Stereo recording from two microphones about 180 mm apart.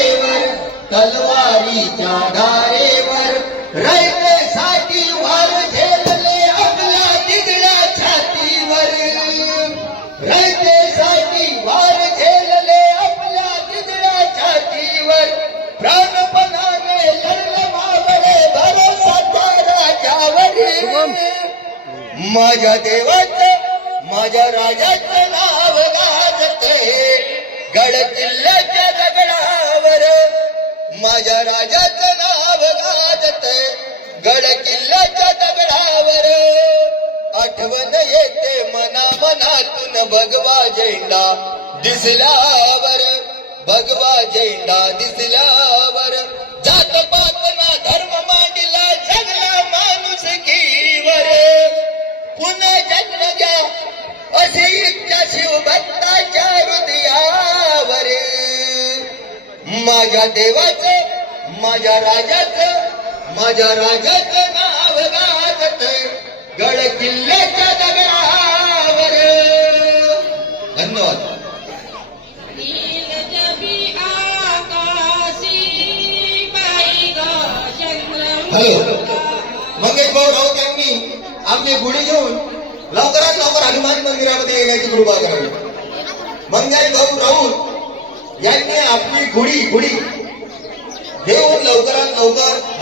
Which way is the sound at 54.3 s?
75° right (ahead or behind).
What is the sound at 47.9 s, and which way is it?
Music, 55° right (ahead or behind).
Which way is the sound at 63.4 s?
70° right (ahead or behind).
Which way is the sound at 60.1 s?
60° right (ahead or behind).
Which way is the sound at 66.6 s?
65° right (ahead or behind).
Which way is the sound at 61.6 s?
55° right (ahead or behind).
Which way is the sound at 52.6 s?
65° right (ahead or behind).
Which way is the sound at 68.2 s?
60° right (ahead or behind).